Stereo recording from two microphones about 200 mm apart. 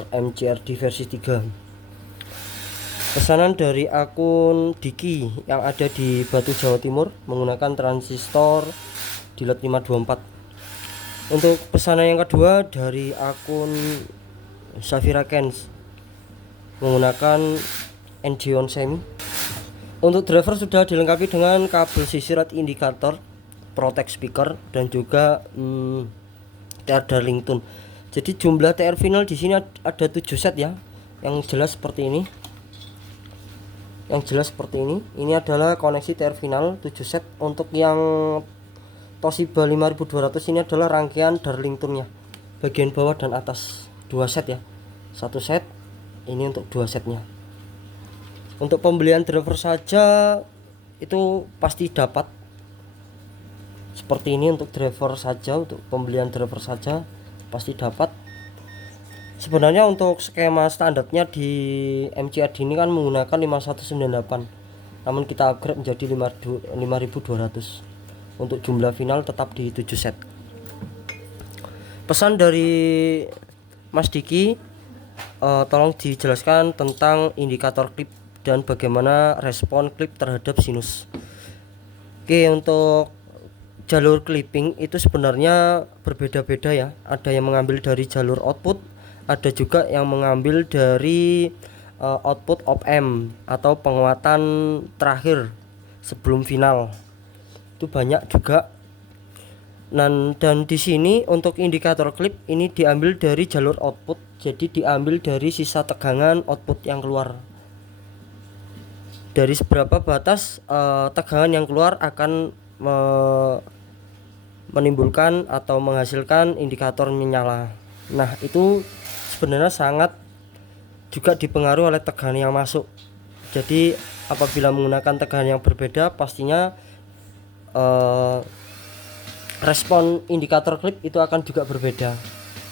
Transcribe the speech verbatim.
M C R D versi tiga. Pesanan dari akun Diki yang ada di Batu Jawa Timur menggunakan transistor di lot lima dua empat. Untuk pesanan yang kedua dari akun Safira Kens menggunakan Endion Semi. Untuk driver sudah dilengkapi dengan kabel sisirat indikator, protect speaker, dan juga hmm, T R Darlington. Jadi jumlah T R final di sini ada tujuh set ya. Yang jelas seperti ini. Yang jelas seperti ini. Ini adalah koneksi T R final tujuh set. Untuk yang Toshiba lima ribu dua ratus ini adalah rangkaian Darlingtonnya. Bagian bawah dan atas dua set ya. Satu set. Ini untuk dua setnya. Untuk pembelian driver saja itu pasti dapat seperti ini. Untuk driver saja, untuk pembelian driver saja pasti dapat. Sebenarnya untuk skema standarnya di M C R D ini kan menggunakan lima satu sembilan delapan, namun kita upgrade menjadi lima ribu dua ratus. Untuk jumlah final tetap di tujuh set. Pesan dari Mas Diki, uh, tolong dijelaskan tentang indikator klip dan bagaimana respon klip terhadap sinus. Oke, untuk jalur clipping itu sebenarnya berbeda-beda ya. Ada yang mengambil dari jalur output, ada juga yang mengambil dari uh, output op-amp atau penguatan terakhir sebelum final. Itu banyak juga. Dan, dan di sini untuk indikator klip ini diambil dari jalur output, jadi diambil dari sisa tegangan output yang keluar. Dari seberapa batas uh, tegangan yang keluar akan uh, menimbulkan atau menghasilkan indikator menyala. Nah, itu sebenarnya sangat juga dipengaruhi oleh tegangan yang masuk. Jadi apabila menggunakan tegangan yang berbeda, pastinya uh, respon indikator klip itu akan juga berbeda.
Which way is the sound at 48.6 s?
35° left (ahead or behind).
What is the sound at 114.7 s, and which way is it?
Speech, 45° left (ahead or behind).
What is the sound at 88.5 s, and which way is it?
Speech, 45° left (ahead or behind).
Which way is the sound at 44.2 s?
25° left (ahead or behind).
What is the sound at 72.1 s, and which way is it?
Speech, 55° left (ahead or behind).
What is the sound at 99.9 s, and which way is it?
Speech, 45° left (ahead or behind).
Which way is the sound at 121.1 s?
40° left (ahead or behind).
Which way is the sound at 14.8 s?
40° left (ahead or behind).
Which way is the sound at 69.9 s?
40° left (ahead or behind).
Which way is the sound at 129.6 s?
40° left (ahead or behind).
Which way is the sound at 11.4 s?
35° left (ahead or behind).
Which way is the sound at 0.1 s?
25° left (ahead or behind).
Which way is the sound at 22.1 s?
30° left (ahead or behind).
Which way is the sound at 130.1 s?
25° left (ahead or behind).